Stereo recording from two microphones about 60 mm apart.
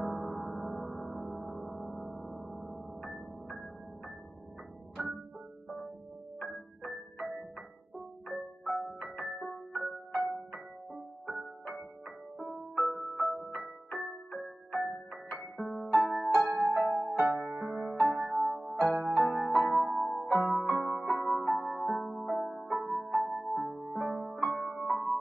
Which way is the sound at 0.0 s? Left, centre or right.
Centre.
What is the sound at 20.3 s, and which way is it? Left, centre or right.
Music, centre.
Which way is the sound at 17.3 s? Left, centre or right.
Right.